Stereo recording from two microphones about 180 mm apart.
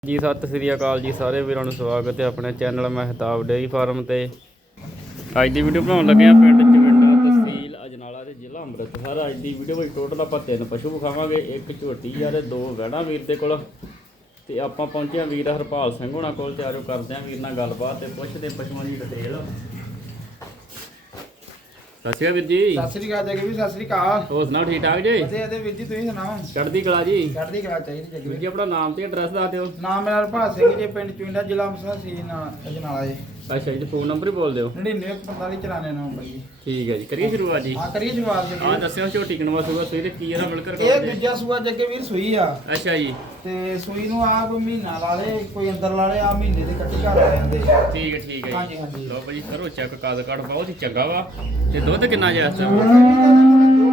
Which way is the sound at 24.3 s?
80° right.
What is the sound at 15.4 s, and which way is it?
Speech, 30° left (ahead or behind).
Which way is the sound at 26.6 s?
55° right (ahead or behind).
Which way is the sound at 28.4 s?
60° right (ahead or behind).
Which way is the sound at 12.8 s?
30° left (ahead or behind).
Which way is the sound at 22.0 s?
90° right.